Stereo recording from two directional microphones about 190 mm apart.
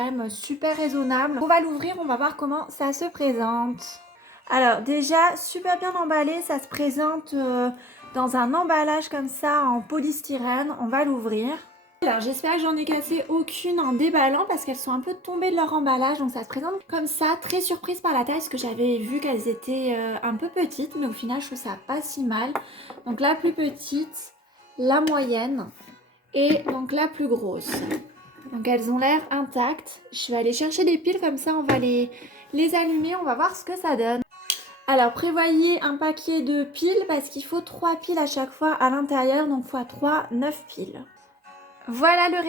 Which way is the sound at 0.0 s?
25° right (ahead or behind).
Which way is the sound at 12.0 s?
35° right (ahead or behind).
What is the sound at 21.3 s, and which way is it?
A woman's voice, 20° right (ahead or behind).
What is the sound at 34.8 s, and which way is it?
A woman's voice, 20° right (ahead or behind).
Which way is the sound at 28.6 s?
40° right (ahead or behind).